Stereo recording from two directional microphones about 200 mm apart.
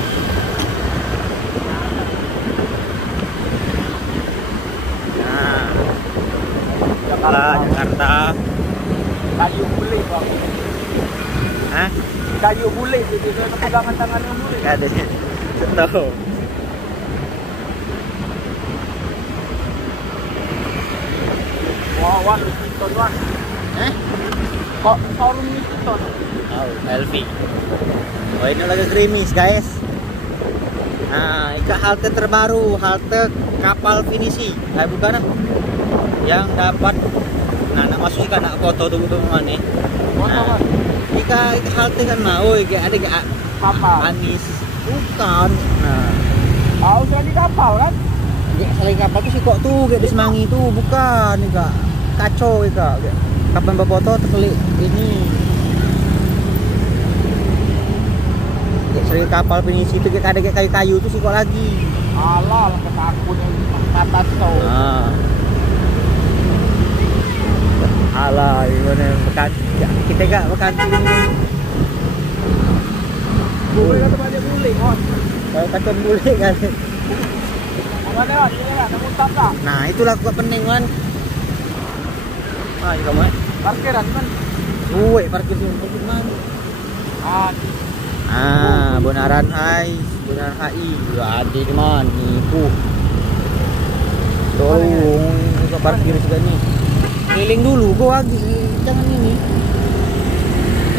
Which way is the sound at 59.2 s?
20° right (ahead or behind).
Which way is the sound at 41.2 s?
25° right (ahead or behind).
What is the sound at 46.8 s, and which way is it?
Speech, 30° right (ahead or behind).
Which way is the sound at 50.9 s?
15° right (ahead or behind).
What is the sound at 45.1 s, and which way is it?
Speech, 25° right (ahead or behind).